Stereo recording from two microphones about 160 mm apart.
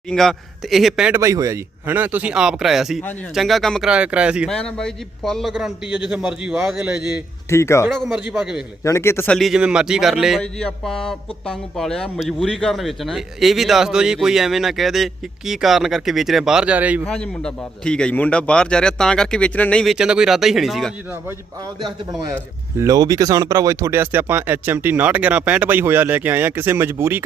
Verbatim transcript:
ਤੇ ਇਹ पैंठ ਬਾਈ ਹੋਇਆ ਜੀ ਹਨਾ ਤੁਸੀਂ ਆਪ ਕਰਾਇਆ ਸੀ ਚੰਗਾ ਕੰਮ ਕਰਾਇਆ ਕਰਾਇਆ ਸੀ ਮੈਂ ਨਾ ਬਾਈ ਜੀ ਫੁੱਲ ਗਾਰੰਟੀ ਹੈ ਜਿੱਥੇ ਮਰਜ਼ੀ ਵਾਹ ਕੇ ਲੈ ਜੇ ਠੀਕ ਆ ਜਿਹੜਾ ਕੋ ਮਰਜ਼ੀ ਪਾ ਕੇ ਵੇਖ ਲੈ ਜਾਨ ਕਿ ਤਸੱਲੀ ਜਿਵੇਂ ਮਰਜ਼ੀ ਕਰ ਲੈ ਬਾਈ ਜੀ ਆਪਾਂ ਪੁੱਤਾਂ ਨੂੰ ਪਾਲਿਆ ਮਜਬੂਰੀ ਕਾਰਨ ਵੇਚਣਾ ਇਹ ਵੀ ਦੱਸ ਦਿਓ ਜੀ ਕੋਈ ਐਵੇਂ ਨਾ ਕਹਿ ਦੇ ਕਿ ਕੀ ਕਾਰਨ ਕਰਕੇ ਵੇਚ ਰਿਹਾ ਬਾਹਰ ਜਾ ਰਿਹਾ ਜੀ ਹਾਂਜੀ ਮੁੰਡਾ ਬਾਹਰ ਜਾ ਠੀਕ ਹੈ ਜੀ ਮੁੰਡਾ ਬਾਹਰ ਜਾ ਰਿਹਾ ਤਾਂ ਕਰਕੇ ਵੇਚਣਾ ਨਹੀਂ ਵੇਚਣ ਦਾ ਕੋਈ ਇਰਾਦਾ ਹੀ ਨਹੀਂ ਸੀਗਾ ਜੀ ਨਾ ਬਾਈ ਜੀ ਆਪਦੇ ਹੱਥ ਬਣਵਾਇਆ ਸੀ ਲਓ ਵੀ ਕਿਸਾਨ ਭਰਾਵੋ ਤੁਹਾਡੇ ਵਾਸਤੇ ਆਪਾਂ ਐਚ ਐਮ ਟੀ ਨਾਟ ਗਿਆਰਾਂ ਪੈਂਹਠ ਬਾਈ ਹੋਇਆ ਲੈ ਕੇ ਆਏ ਆ ਕਿਸੇ ਮਜਬੂਰੀ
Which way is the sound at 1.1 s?
20° right (ahead or behind).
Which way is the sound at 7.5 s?
15° left (ahead or behind).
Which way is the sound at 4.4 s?
5° left (ahead or behind).